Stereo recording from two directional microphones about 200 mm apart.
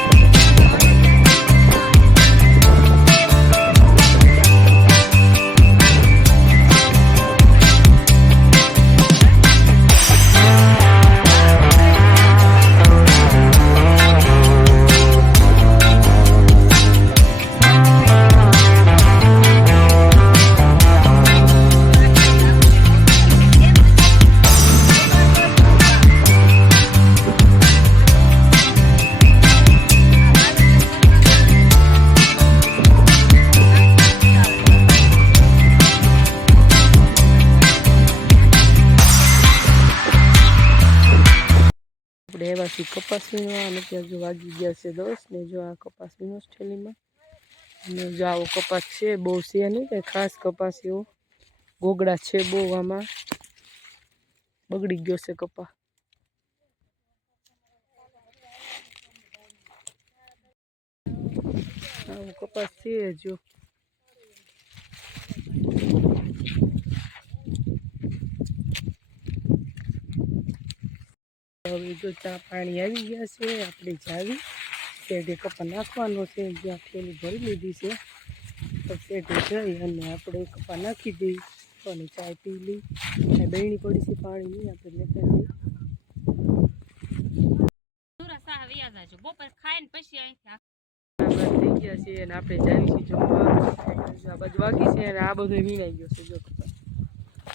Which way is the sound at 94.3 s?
20° left (ahead or behind).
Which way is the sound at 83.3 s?
20° left (ahead or behind).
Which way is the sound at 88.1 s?
60° right (ahead or behind).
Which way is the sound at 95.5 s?
40° right (ahead or behind).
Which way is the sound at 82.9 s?
5° left (ahead or behind).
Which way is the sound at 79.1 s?
Centre (ahead or behind).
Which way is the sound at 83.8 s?
15° left (ahead or behind).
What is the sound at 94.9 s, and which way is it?
Speech, 10° right (ahead or behind).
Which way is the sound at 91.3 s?
5° right (ahead or behind).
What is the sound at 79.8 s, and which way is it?
Speech, 15° left (ahead or behind).